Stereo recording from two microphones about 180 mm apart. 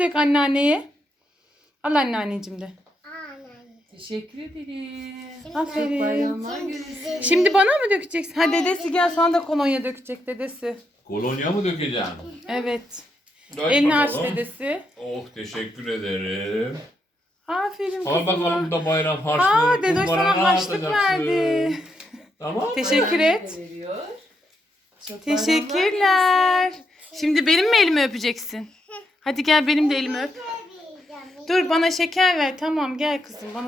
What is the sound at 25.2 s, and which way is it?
Speech, centre (ahead or behind).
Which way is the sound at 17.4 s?
Centre (ahead or behind).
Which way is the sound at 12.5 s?
5° right (ahead or behind).